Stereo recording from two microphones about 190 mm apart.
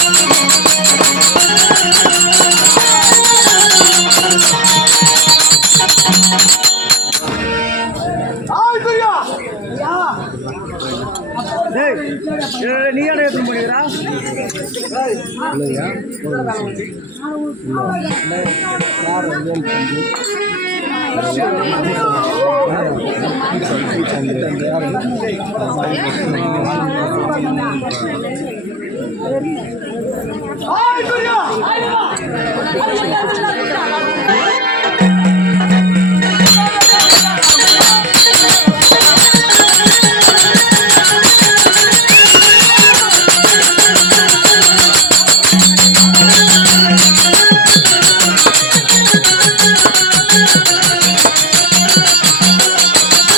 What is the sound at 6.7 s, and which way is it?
Music, 40° right (ahead or behind).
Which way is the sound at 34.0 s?
50° right (ahead or behind).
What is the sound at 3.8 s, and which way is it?
Music, 40° right (ahead or behind).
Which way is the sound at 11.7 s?
50° right (ahead or behind).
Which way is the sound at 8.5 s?
15° left (ahead or behind).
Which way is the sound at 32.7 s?
30° right (ahead or behind).